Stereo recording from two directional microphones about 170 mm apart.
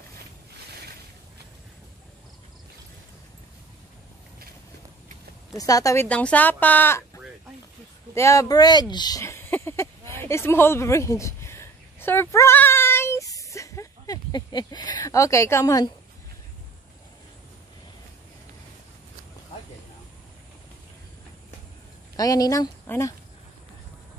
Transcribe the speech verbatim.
Sa tawid ng sapa. The bridge. Small bridge. Surprise! Okay, come on. Kaya, Ninang. Ana.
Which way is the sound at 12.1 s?
15° left (ahead or behind).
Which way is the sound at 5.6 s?
20° left (ahead or behind).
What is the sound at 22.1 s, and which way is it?
Speech, 20° left (ahead or behind).